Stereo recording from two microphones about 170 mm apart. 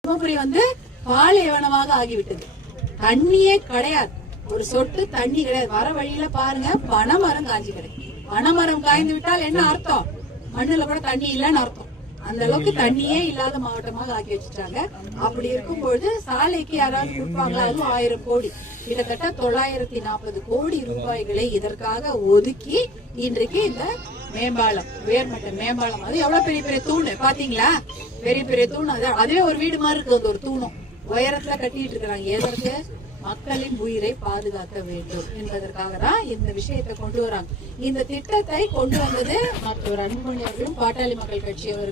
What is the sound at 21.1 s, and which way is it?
A man's voice, 50° left (ahead or behind).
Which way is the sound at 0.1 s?
45° left (ahead or behind).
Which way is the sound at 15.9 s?
50° left (ahead or behind).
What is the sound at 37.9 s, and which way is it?
A man's voice, 50° left (ahead or behind).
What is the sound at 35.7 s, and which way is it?
A man's voice, 50° left (ahead or behind).